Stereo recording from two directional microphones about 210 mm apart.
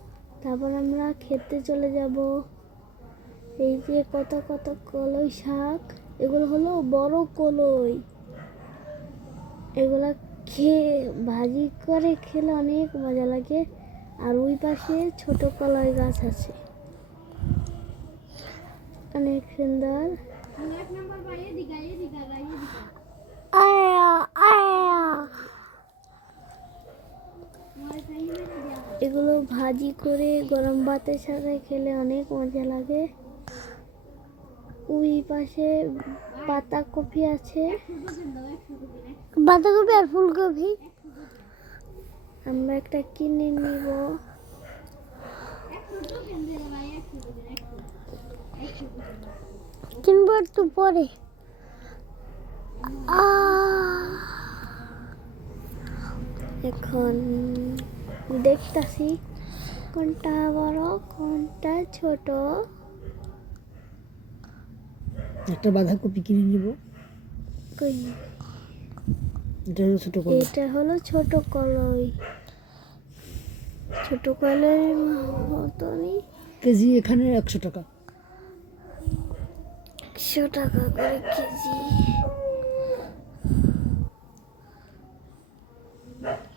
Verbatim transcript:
তারপর আমরা খেতে চলে যাব। এই যে কত কত কলই শাক, এগুলো হলো বড় কলই। এগুলা খেয়ে ভাজি করে খেলে অনেক মজা লাগে। আর ওই পাশে ছোট কলাই গাছ আছে, অনেক সুন্দর। এগুলো ভাজি করে গরম ভাতের সাথে খেলে অনেক মজা লাগে। ওই পাশে পাতাকপি আছে, বাঁধাকপি আর ফুলকপি। আমরা একটা কিনে নিব। কিনবো একটু পরে। এখন দেখতাছি কোনটা বড় কোনটা ছোট। একটা বাঁধাকপি কিনে নিব। এটা হলো ছোট কলই। এটা হলো ছোট কলই। ছোট কলই মতনই কেজি এখানে একশো টাকা। একশো টাকা করে কেজি।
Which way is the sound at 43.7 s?
25° right (ahead or behind).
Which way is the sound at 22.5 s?
30° right (ahead or behind).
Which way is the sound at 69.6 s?
30° left (ahead or behind).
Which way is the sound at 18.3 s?
30° right (ahead or behind).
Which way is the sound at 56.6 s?
40° right (ahead or behind).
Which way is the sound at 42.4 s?
40° right (ahead or behind).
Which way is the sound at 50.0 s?
20° right (ahead or behind).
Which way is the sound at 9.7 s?
35° right (ahead or behind).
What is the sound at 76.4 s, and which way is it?
Speech, 25° left (ahead or behind).